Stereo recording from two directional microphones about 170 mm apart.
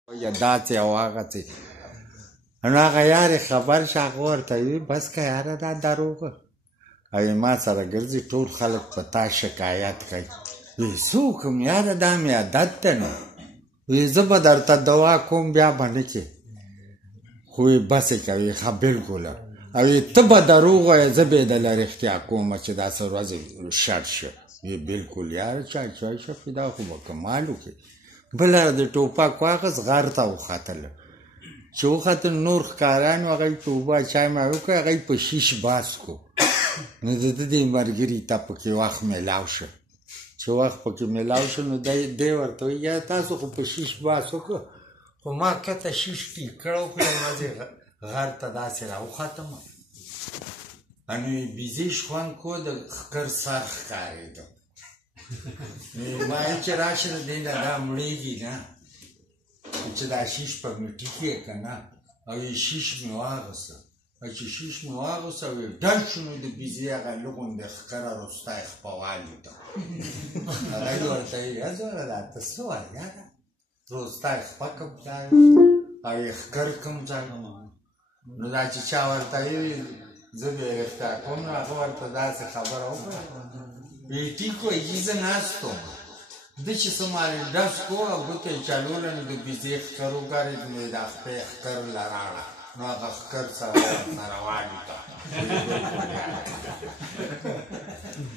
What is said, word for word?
یا داسې واغته نو هغه یار خبر شاغ ورته وي بس که یاره دا دروغه او ما سره ګرځي ټول خلک په تا شکایت کوي وی څوک یم یاره دا مې عادت ده نو وی زه به درته دوا کوم بیا به نه کې خو یې بسې کوي ښه بلکله او ته به دروغ وایې زه به یې دله رښتیا کومه چې داسې ورځې شرط شه وی بلکل یاره چا چای شفي دا خو به کمال وکړي بله د ټوپک واخیست غر ته وختله چې وختل نور ښکاران و هغوی توبه چای مې وکړ هغوی په شیش باس کو نو د ده دې ملګري ته پکې وخت میلاو شه چې وخت پکې میلاو شه نو دی ورته وایي یا تاسو خو په شیش باس وکړه خو ما کته شیش ټیک کړی خو یوازې غر ته داسې راوختمه نو یې بیزې شخوند کو د ښکر سر ښکارېده نو یې وایي چې راشه د دې نه دا مړېږي نه چې دا شیش په مټي کې یې که نه او یې شیش مې واغسته او چې شیش مې واغسته او یې ډل شو نو د بیزې هغه لغوندې ښکره رستی خپوالو ته هغه یې ورته ویل یا زوره دا ته څه وایې یاره رستی خپه کوم ځای او یې ښکر کوم ځای نو دا چې چا ورته ویل زه به یې رښتیا کوم نو هغه ورته داسې خبره وکړه وی ټیک وایي زه ناست وم ده چې څه مالې ډز کو او ګوته یې چلوله نو د بیزې ښکر وګارېد نو یې دا خپې ښکر لراړه نو هغه ښکر سره ورته راوالوته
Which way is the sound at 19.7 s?
25° right (ahead or behind).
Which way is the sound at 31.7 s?
20° right (ahead or behind).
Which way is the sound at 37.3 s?
25° right (ahead or behind).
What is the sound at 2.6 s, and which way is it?
Speech, 15° right (ahead or behind).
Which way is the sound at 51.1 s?
15° right (ahead or behind).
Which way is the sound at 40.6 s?
15° right (ahead or behind).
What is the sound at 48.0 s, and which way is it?
Speech, centre (ahead or behind).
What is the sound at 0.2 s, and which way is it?
Speech, 5° right (ahead or behind).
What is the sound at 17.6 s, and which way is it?
Speech, 25° right (ahead or behind).